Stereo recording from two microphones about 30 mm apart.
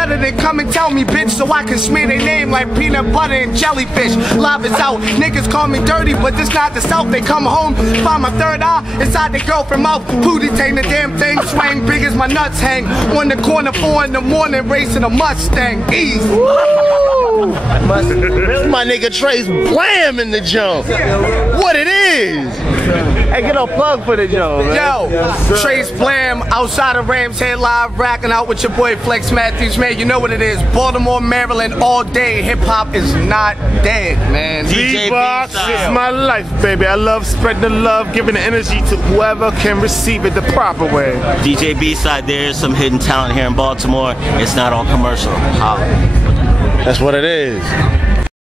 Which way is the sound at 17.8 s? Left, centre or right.
Left.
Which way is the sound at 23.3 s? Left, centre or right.
Right.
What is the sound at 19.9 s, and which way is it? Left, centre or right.
Speech, centre.